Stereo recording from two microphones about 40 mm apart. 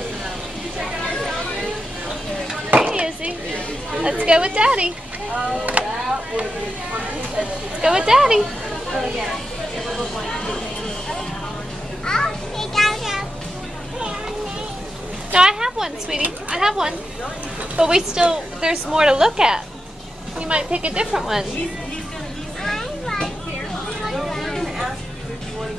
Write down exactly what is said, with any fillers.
Hey, Izzy. Let's go with Daddy. Let's go with Daddy. No, I have one, sweetie. I have one. But we still, there's more to look at. You might pick a different one.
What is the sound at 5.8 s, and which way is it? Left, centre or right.
Speech, right.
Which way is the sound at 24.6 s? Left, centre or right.
Centre.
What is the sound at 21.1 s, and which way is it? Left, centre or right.
A woman's voice, centre.